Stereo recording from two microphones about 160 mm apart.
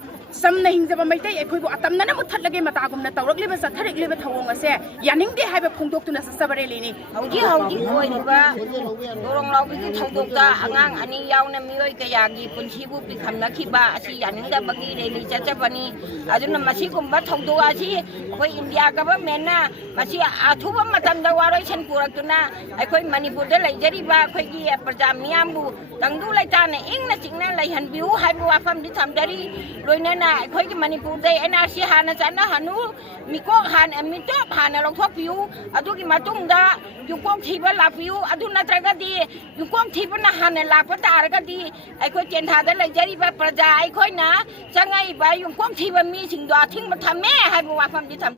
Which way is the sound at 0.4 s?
5° right (ahead or behind).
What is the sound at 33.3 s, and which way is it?
Speech, 35° right (ahead or behind).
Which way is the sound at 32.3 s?
35° right (ahead or behind).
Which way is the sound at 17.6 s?
40° right (ahead or behind).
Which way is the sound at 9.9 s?
40° right (ahead or behind).